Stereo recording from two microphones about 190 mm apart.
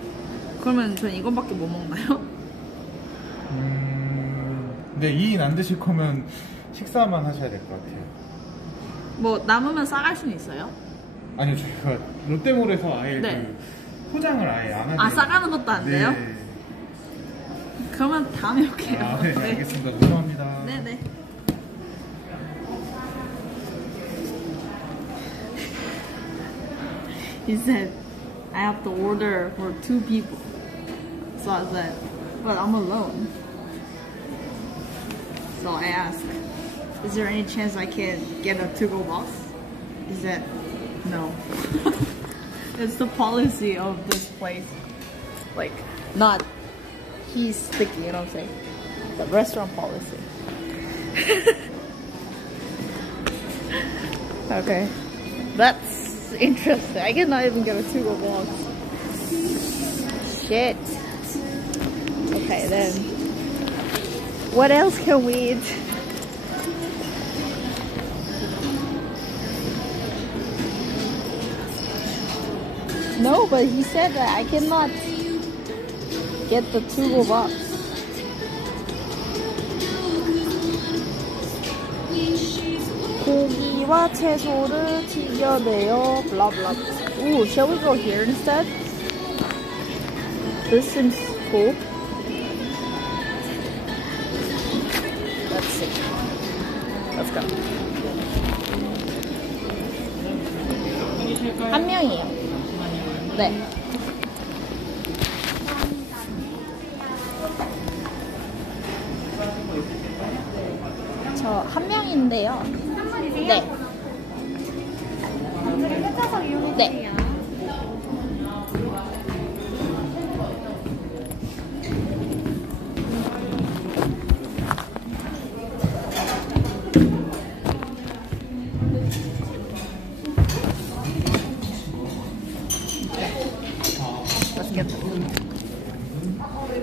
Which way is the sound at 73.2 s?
20° right (ahead or behind).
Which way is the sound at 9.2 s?
Centre (ahead or behind).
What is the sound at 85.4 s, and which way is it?
Speech, 20° right (ahead or behind).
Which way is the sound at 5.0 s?
40° left (ahead or behind).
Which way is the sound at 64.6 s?
10° right (ahead or behind).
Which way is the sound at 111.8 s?
20° left (ahead or behind).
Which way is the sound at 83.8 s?
20° right (ahead or behind).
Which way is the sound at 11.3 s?
25° left (ahead or behind).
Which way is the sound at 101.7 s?
20° right (ahead or behind).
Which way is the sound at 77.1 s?
20° right (ahead or behind).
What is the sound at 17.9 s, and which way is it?
A woman's voice, centre (ahead or behind).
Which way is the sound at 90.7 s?
10° right (ahead or behind).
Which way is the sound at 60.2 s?
10° right (ahead or behind).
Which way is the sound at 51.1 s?
10° right (ahead or behind).